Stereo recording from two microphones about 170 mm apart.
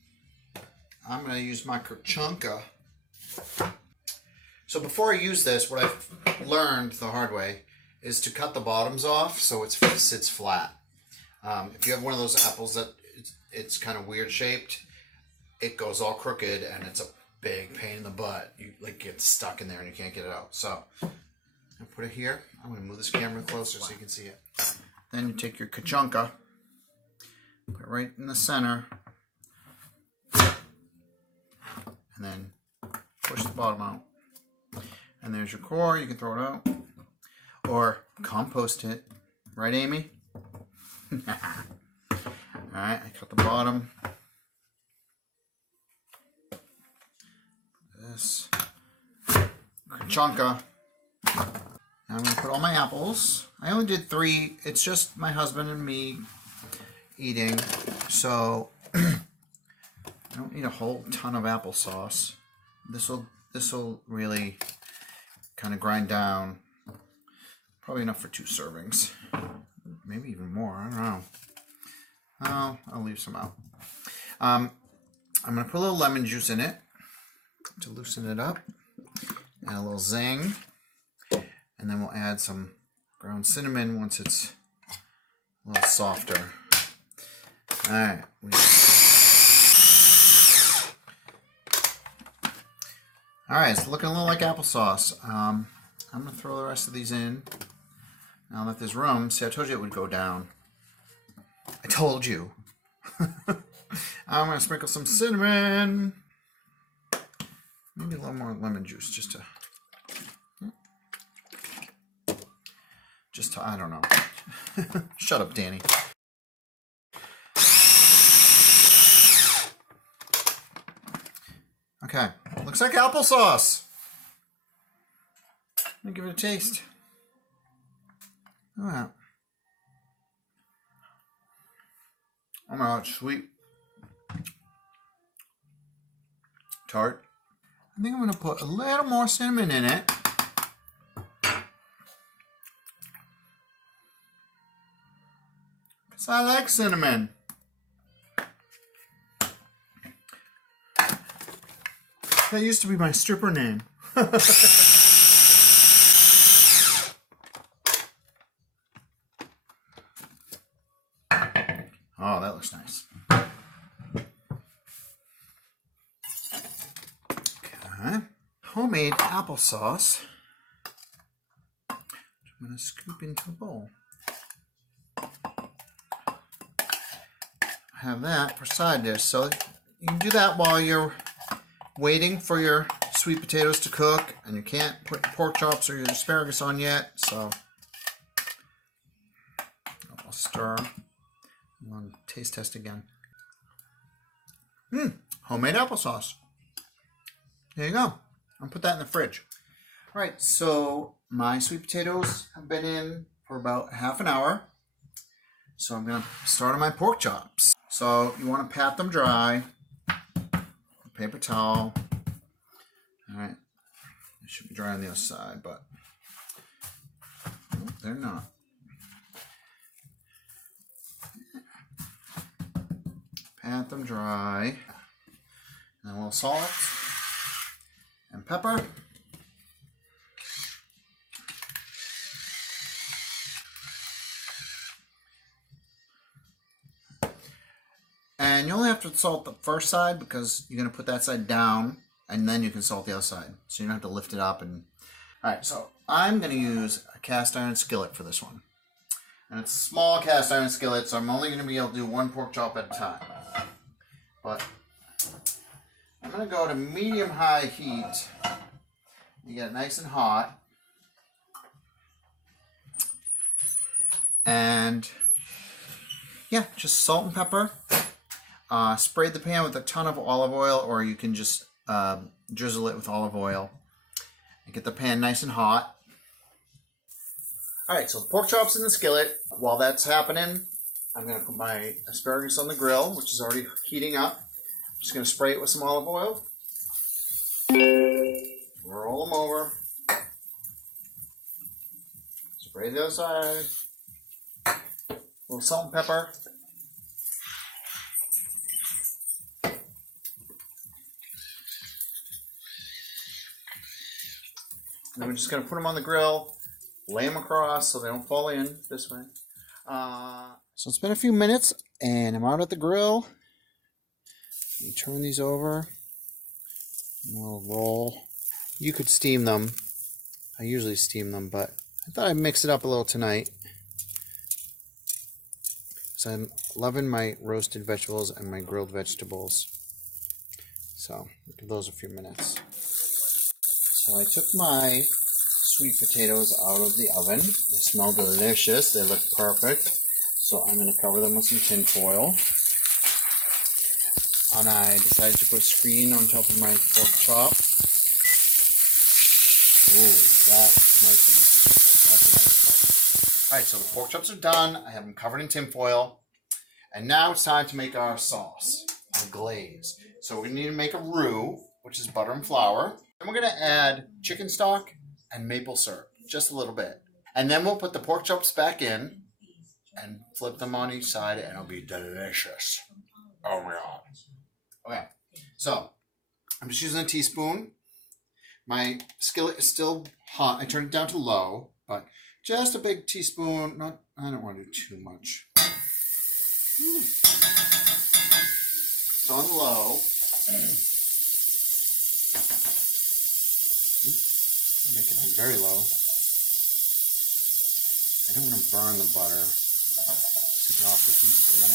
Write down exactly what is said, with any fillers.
I'm going to use my Kerchunka. So before I use this, what I've learned the hard way is to cut the bottoms off so it sits flat. Um, if you have one of those apples that it's, it's kind of weird shaped, it goes all crooked and it's a big pain in the butt. You like get stuck in there and you can't get it out. So I put it here. I'm going to move this camera closer so you can see it. Then you take your Kerchunka, put it right in the center, and then push the bottom out. And there's your core. You can throw it out or compost it. Right, Amy? Alright, I cut the bottom. This Kerchunka. Now I'm going to put all my apples. I only did three. It's just my husband and me eating. So I don't need a whole ton of applesauce. This will this will really kind of grind down. Probably enough for two servings. Maybe even more. I don't know. Oh, I'll leave some out. Um, I'm going to put a little lemon juice in it to loosen it up. Add a little zing. And then we'll add some ground cinnamon once it's a little softer. Alright. Alright, it's looking a little like applesauce. Um, I'm going to throw the rest of these in. Now that there's room, see I told you it would go down. I told you. I'm going to sprinkle some cinnamon. Maybe a little more lemon juice just to... Just to, I don't know. Shut up, Danny. Okay, looks like applesauce. Let me give it a taste. Look at that. Oh my god, sweet. Tart. I think I'm going to put a little more cinnamon in it. Because I like cinnamon. That used to be my stripper name. Oh, that looks nice. Okay. Homemade applesauce. I'm going to scoop into a bowl. Have that for side dish. So you can do that while you're waiting for your sweet potatoes to cook and you can't put pork chops or your asparagus on yet. So I'll stir. I'll taste test again. Mmm, homemade applesauce. There you go. I'll put that in the fridge. All right, so my sweet potatoes have been in for about half an hour. So I'm going to start on my pork chops. So you want to pat them dry. Paper towel. All right, it should be dry on the other side, but oh, they're not. Pat them dry. And a little salt and pepper. And you only have to salt the first side because you're going to put that side down and then you can salt the other side. So you don't have to lift it up. And alright, so I'm going to use a cast iron skillet for this one. And it's a small cast iron skillet, so I'm only going to be able to do one pork chop at a time. But I'm going to go to medium-high heat. You get it nice and hot. And yeah, just salt and pepper. Uh, spray the pan with a ton of olive oil, or you can just uh, drizzle it with olive oil. And get the pan nice and hot. Alright, so the pork chop's in the skillet. While that's happening, I'm going to put my asparagus on the grill, which is already heating up. I'm just going to spray it with some olive oil. Roll them over. Spray the other side. A little salt and pepper. And we're just going to put them on the grill, lay them across so they don't fall in this way. Uh, so it's been a few minutes, and I'm out at the grill. You turn these over, and we'll roll. You could steam them. I usually steam them, but I thought I'd mix it up a little tonight. So I'm loving my roasted vegetables and my grilled vegetables. So give those a few minutes. So I took my sweet potatoes out of the oven. They smell delicious. They look perfect. So I'm going to cover them with some tin foil. And I decided to put screen on top of my pork chop. Ooh, that's nice and that's a nice color. Alright, so the pork chops are done. I have them covered in tin foil. And now it's time to make our sauce, our glaze. So we need to make a roux, which is butter and flour. And we're going to add chicken stock and maple syrup, just a little bit. And then we'll put the pork chops back in and flip them on each side, and it'll be delicious. Oh my god. Okay, so I'm just using a teaspoon. My skillet is still hot. I turned it down to low, but just a big teaspoon. Not, I don't want to do too much. It's on low. Make it on very low. I don't want to burn the butter. Take it off the heat for a minute.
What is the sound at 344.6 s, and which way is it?
Speech, centre (ahead or behind).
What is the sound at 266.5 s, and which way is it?
Speech, centre (ahead or behind).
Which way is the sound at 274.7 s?
Centre (ahead or behind).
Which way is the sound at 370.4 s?
10° right (ahead or behind).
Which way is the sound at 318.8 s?
5° left (ahead or behind).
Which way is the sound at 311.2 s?
15° left (ahead or behind).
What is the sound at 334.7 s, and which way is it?
Speech, 20° left (ahead or behind).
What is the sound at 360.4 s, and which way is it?
Speech, 15° right (ahead or behind).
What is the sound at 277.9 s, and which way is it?
Speech, 10° left (ahead or behind).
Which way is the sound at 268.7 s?
5° right (ahead or behind).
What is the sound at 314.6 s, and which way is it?
Speech, 15° left (ahead or behind).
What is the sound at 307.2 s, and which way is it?
Speech, 5° left (ahead or behind).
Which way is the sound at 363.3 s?
10° right (ahead or behind).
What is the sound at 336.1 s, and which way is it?
Speech, 5° left (ahead or behind).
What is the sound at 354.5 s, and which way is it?
Speech, 5° right (ahead or behind).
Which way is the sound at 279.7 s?
5° left (ahead or behind).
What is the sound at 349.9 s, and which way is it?
Sizzle, centre (ahead or behind).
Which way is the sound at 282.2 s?
5° left (ahead or behind).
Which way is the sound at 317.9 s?
25° left (ahead or behind).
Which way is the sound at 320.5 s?
20° left (ahead or behind).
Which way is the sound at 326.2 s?
20° left (ahead or behind).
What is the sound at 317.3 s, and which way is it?
Speech, 15° left (ahead or behind).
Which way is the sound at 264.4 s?
5° right (ahead or behind).